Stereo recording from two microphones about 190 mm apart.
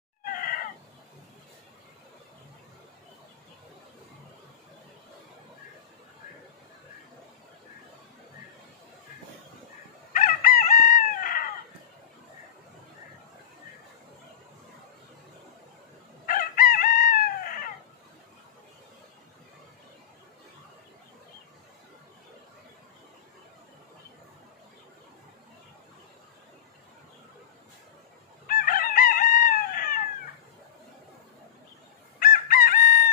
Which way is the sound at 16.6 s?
50° left (ahead or behind).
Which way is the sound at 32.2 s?
50° left (ahead or behind).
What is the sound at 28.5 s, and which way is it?
Chicken, 50° left (ahead or behind).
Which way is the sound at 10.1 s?
45° left (ahead or behind).